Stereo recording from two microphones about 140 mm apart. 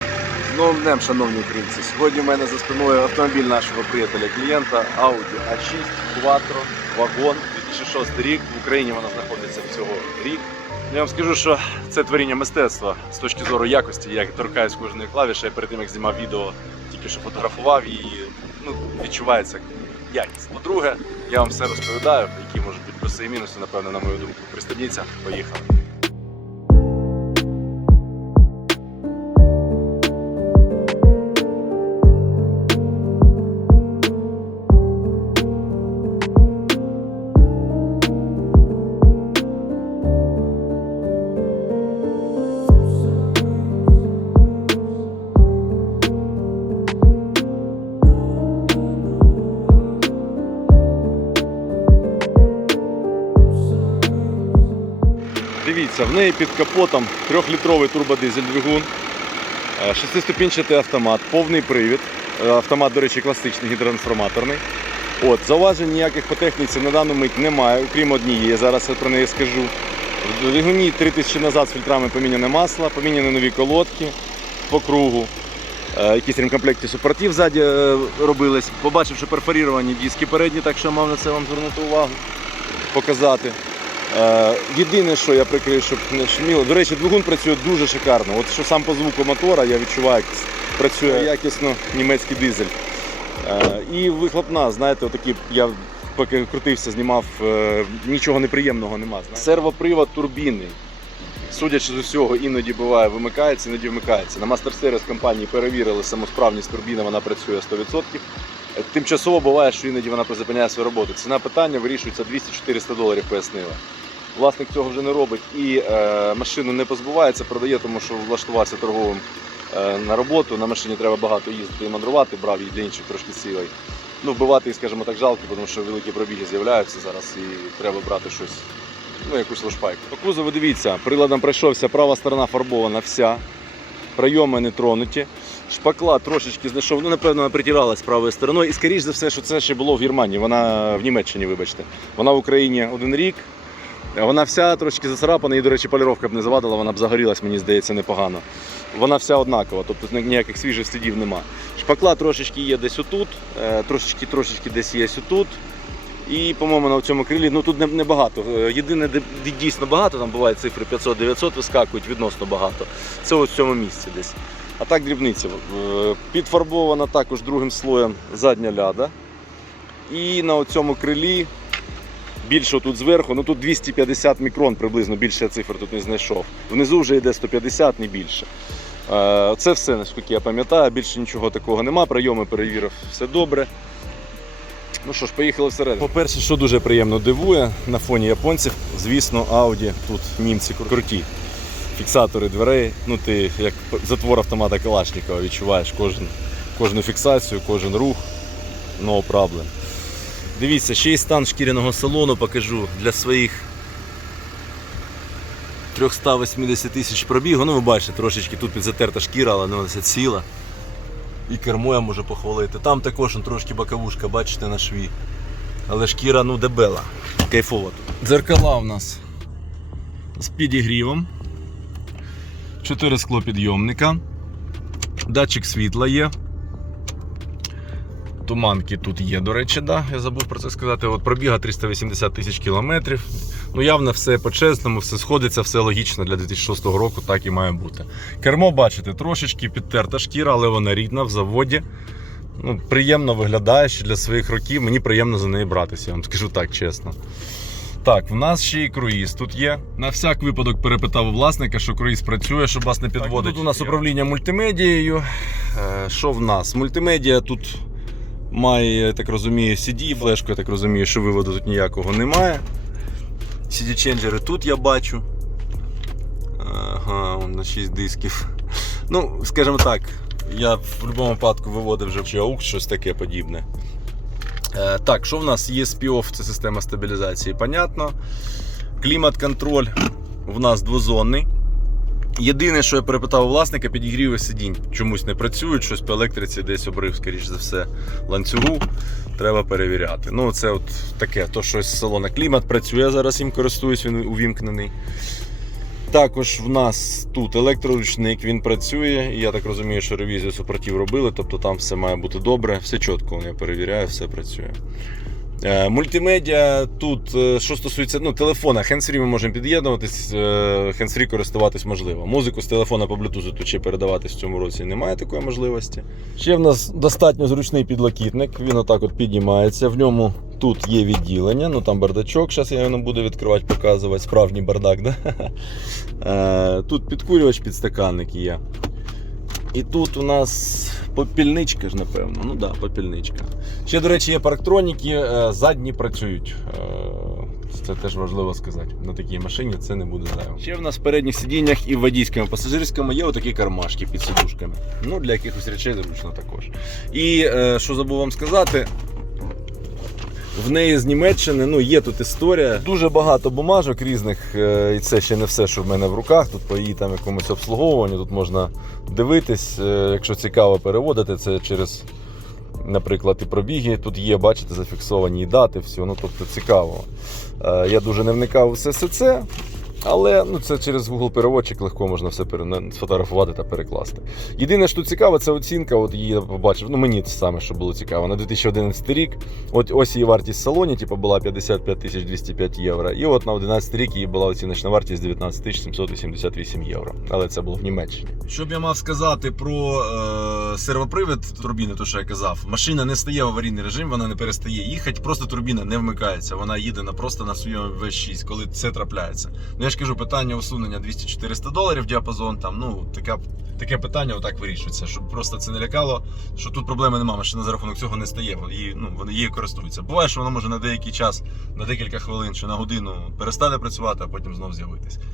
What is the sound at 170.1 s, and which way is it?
Speech, 15° left (ahead or behind).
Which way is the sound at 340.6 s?
Centre (ahead or behind).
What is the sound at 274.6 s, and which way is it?
Speech, 30° left (ahead or behind).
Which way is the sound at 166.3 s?
20° left (ahead or behind).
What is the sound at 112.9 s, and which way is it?
Speech, centre (ahead or behind).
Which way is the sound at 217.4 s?
15° left (ahead or behind).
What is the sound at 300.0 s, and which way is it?
Speech, 5° left (ahead or behind).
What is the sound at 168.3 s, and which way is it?
Speech, 20° left (ahead or behind).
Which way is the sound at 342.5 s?
30° right (ahead or behind).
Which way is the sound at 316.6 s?
60° right (ahead or behind).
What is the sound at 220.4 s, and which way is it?
Speech, centre (ahead or behind).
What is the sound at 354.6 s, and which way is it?
Speech, 15° left (ahead or behind).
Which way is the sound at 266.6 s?
20° left (ahead or behind).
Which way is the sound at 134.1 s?
30° left (ahead or behind).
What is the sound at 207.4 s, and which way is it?
Speech, 20° left (ahead or behind).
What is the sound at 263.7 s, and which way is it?
Speech, 30° left (ahead or behind).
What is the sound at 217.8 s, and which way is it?
Speech, 10° right (ahead or behind).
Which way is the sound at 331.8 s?
40° right (ahead or behind).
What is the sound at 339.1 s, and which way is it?
Speech, 35° right (ahead or behind).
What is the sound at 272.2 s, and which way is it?
Speech, 55° left (ahead or behind).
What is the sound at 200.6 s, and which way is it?
Speech, 5° left (ahead or behind).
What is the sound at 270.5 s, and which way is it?
Speech, 40° left (ahead or behind).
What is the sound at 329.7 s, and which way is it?
Speech, 20° right (ahead or behind).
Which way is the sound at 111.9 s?
10° left (ahead or behind).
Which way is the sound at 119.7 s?
Centre (ahead or behind).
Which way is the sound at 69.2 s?
15° left (ahead or behind).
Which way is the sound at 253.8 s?
15° left (ahead or behind).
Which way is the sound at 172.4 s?
15° left (ahead or behind).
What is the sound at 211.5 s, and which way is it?
Speech, 20° right (ahead or behind).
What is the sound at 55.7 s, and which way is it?
Speech, centre (ahead or behind).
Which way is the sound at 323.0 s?
55° right (ahead or behind).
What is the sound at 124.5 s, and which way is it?
Speech, centre (ahead or behind).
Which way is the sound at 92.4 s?
15° left (ahead or behind).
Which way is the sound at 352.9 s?
10° left (ahead or behind).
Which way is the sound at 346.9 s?
5° left (ahead or behind).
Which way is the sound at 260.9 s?
15° left (ahead or behind).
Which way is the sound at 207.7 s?
15° left (ahead or behind).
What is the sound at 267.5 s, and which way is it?
Speech, 25° left (ahead or behind).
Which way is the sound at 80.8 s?
20° right (ahead or behind).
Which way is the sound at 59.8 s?
5° left (ahead or behind).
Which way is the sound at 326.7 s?
30° right (ahead or behind).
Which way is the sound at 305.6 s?
35° left (ahead or behind).